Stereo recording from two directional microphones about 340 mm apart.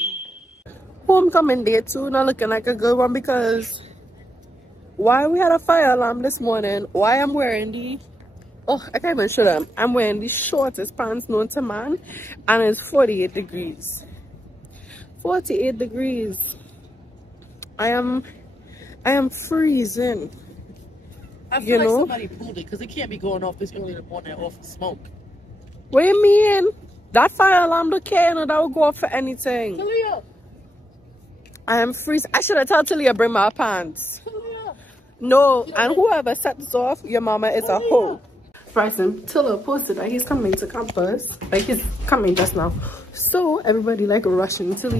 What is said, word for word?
Homecoming day two not looking like a good one because why we had a fire alarm this morning. Why I'm wearing the oh I can't even show them. I'm wearing the shortest pants known to man and it's forty-eight degrees. forty-eight degrees. I am I am freezing. I feel you like know? somebody pulled it because it can't be going off this early in the morning off of smoke. What do you mean? That fire alarm don't care, you know, that will go off for anything. Talia. I am freezing. I should have told Talia bring my pants. Talia. No, Talia. And whoever set this off, your mama is Talia. a hoe. Bryson, Talia posted that he's coming to campus. Like he's coming just now. So everybody like rushing Talia.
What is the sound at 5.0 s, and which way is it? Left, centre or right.
Speech, centre.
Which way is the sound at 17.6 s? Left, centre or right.
Centre.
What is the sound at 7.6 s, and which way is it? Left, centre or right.
Speech, centre.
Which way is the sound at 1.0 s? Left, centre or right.
Centre.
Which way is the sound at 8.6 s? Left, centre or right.
Centre.